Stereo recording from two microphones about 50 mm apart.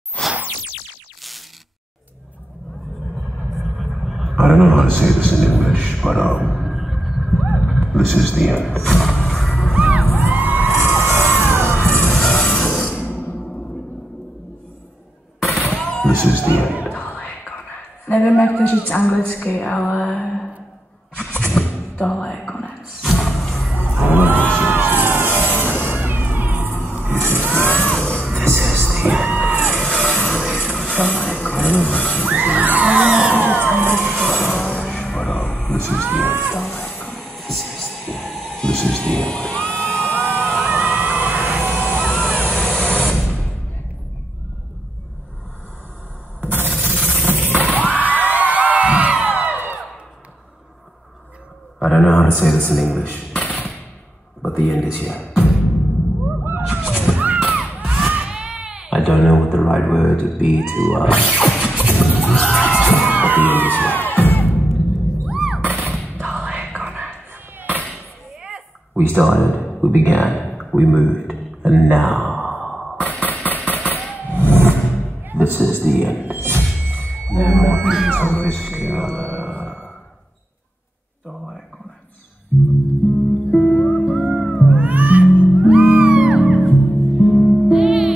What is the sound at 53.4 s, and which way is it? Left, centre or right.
Music, left.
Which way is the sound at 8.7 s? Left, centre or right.
Centre.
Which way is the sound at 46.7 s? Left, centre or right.
Right.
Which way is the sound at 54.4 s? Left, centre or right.
Left.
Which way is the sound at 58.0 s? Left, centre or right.
Right.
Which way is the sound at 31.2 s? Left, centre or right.
Left.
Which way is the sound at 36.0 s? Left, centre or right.
Right.